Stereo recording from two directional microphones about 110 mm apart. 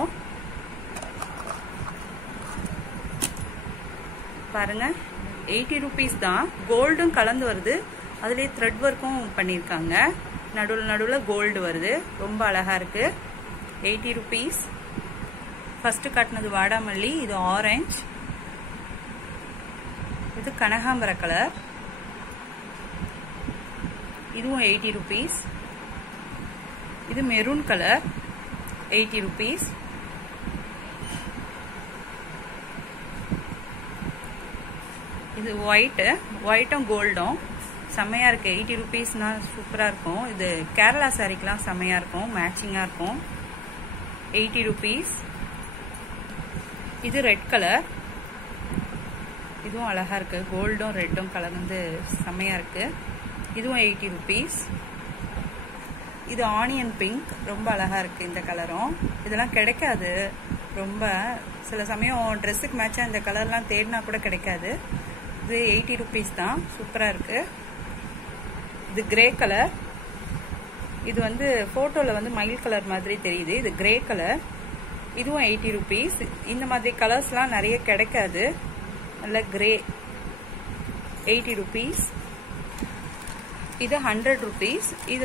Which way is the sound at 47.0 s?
15° right (ahead or behind).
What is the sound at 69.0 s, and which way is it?
Speech, 15° right (ahead or behind).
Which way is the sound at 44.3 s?
20° right (ahead or behind).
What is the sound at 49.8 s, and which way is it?
Speech, 15° right (ahead or behind).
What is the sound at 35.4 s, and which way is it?
A woman's voice, 15° right (ahead or behind).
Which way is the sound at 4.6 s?
20° right (ahead or behind).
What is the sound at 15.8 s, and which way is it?
A woman's voice, 20° right (ahead or behind).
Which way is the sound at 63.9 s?
20° right (ahead or behind).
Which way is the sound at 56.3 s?
20° right (ahead or behind).